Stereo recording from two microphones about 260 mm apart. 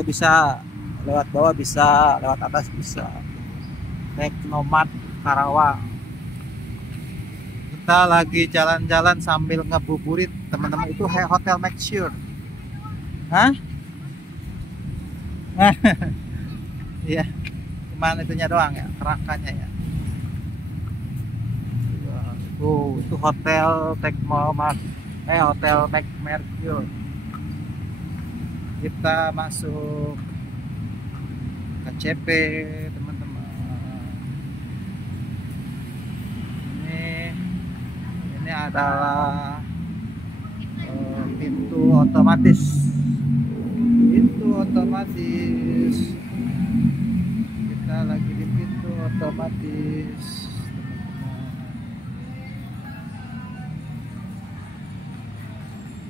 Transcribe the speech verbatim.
bisa lewat bawah, bisa lewat atas, bisa. Teknomat Karawang. Kita lagi jalan-jalan sambil ngebuburit teman-teman. Itu Hotel Make Sure. Hah? Iya. Cuman itunya doang ya, kerangkanya ya. Oh, itu Hotel Teknomat, eh Hotel Make Mercure. Kita masuk K C P teman-teman. Ini ini adalah uh, pintu otomatis. Pintu otomatis. Kita lagi di pintu otomatis.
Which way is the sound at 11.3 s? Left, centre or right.
Centre.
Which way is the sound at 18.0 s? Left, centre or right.
Centre.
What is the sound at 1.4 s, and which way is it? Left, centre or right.
Speech, left.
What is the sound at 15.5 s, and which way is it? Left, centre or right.
A man's voice, centre.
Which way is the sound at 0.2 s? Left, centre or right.
Centre.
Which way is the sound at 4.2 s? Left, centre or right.
Centre.